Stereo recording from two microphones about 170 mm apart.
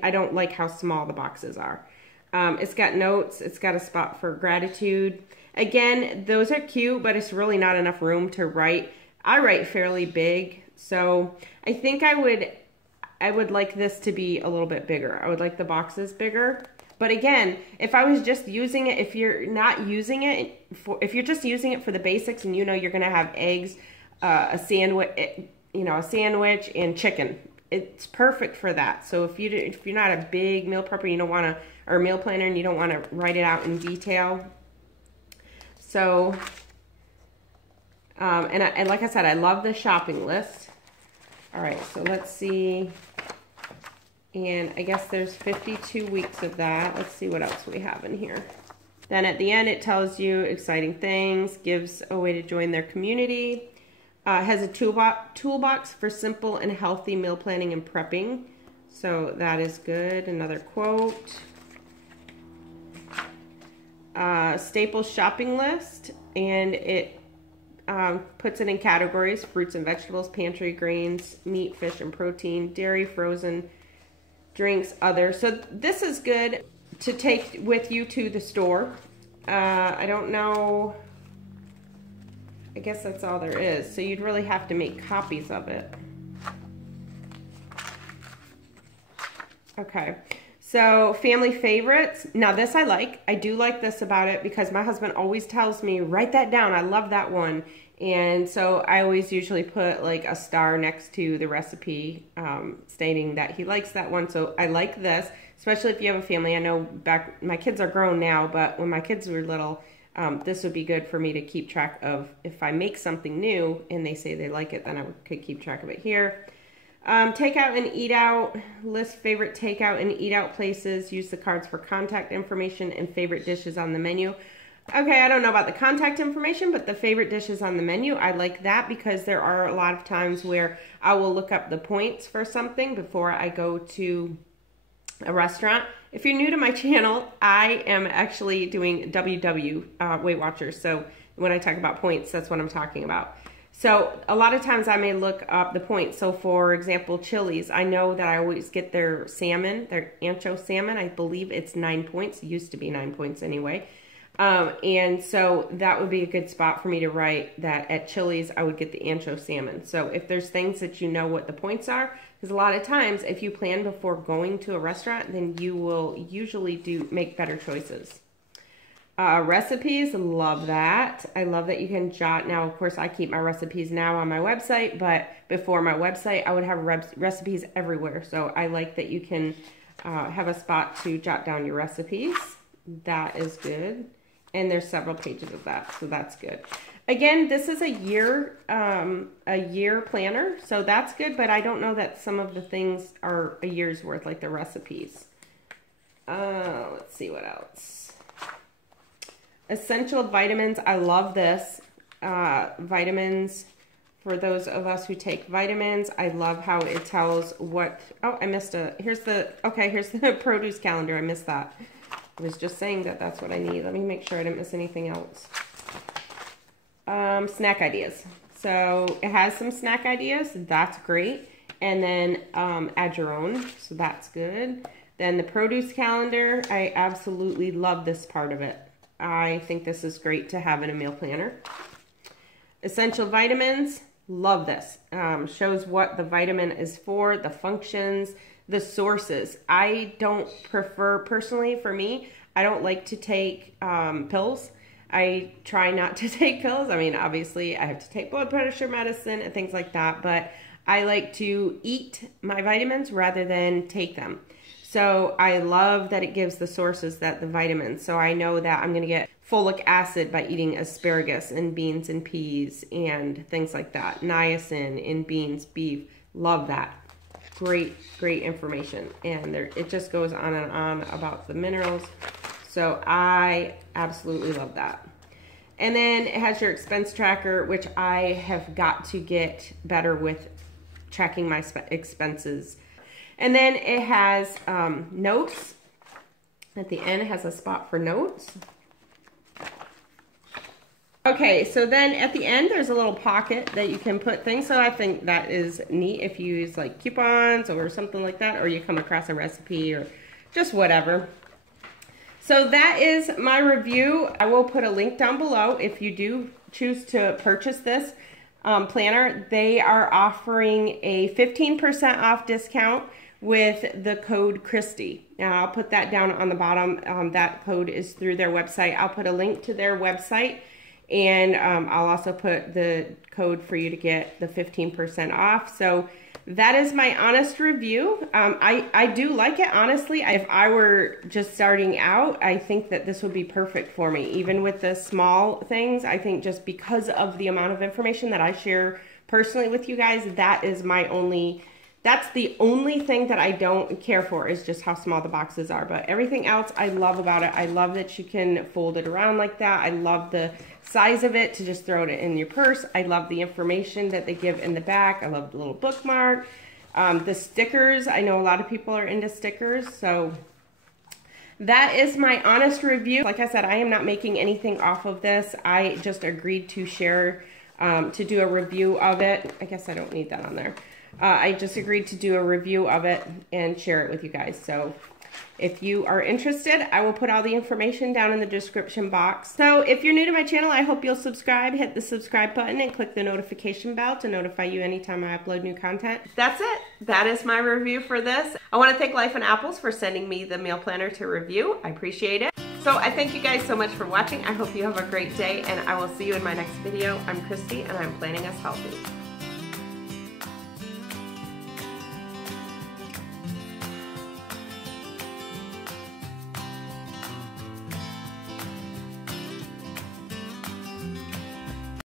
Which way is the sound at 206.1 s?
60° right (ahead or behind).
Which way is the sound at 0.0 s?
55° right (ahead or behind).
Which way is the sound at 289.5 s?
10° right (ahead or behind).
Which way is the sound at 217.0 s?
45° right (ahead or behind).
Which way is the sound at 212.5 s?
55° right (ahead or behind).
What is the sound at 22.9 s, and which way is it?
Speech, 55° right (ahead or behind).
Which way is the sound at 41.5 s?
55° right (ahead or behind).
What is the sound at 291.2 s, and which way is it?
Speech, 60° right (ahead or behind).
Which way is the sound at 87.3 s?
5° right (ahead or behind).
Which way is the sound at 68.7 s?
60° right (ahead or behind).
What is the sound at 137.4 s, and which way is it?
A woman's voice, 50° right (ahead or behind).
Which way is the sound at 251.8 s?
55° right (ahead or behind).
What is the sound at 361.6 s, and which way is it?
A woman's voice, 55° right (ahead or behind).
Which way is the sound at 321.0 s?
55° right (ahead or behind).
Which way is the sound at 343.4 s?
50° right (ahead or behind).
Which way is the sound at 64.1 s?
55° right (ahead or behind).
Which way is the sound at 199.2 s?
50° right (ahead or behind).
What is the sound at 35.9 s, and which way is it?
Speech, 55° right (ahead or behind).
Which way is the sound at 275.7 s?
55° right (ahead or behind).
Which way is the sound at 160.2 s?
50° right (ahead or behind).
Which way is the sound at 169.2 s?
55° right (ahead or behind).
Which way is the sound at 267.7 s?
55° right (ahead or behind).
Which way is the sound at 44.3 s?
55° right (ahead or behind).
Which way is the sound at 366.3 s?
55° right (ahead or behind).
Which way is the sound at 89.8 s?
55° right (ahead or behind).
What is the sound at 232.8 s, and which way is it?
Speech, 55° right (ahead or behind).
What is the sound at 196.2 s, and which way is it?
A woman's voice, 50° right (ahead or behind).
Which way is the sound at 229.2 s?
55° right (ahead or behind).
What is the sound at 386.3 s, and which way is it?
A woman's voice, centre (ahead or behind).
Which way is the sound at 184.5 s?
50° right (ahead or behind).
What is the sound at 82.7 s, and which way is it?
A woman's voice, 55° right (ahead or behind).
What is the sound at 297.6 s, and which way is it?
Speech, 55° right (ahead or behind).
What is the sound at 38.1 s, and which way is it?
Speech, 55° right (ahead or behind).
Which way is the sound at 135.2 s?
50° right (ahead or behind).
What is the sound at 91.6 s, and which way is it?
A woman's voice, 55° right (ahead or behind).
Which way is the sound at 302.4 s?
55° right (ahead or behind).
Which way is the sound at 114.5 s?
55° right (ahead or behind).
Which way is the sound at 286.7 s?
55° right (ahead or behind).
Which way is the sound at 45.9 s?
60° right (ahead or behind).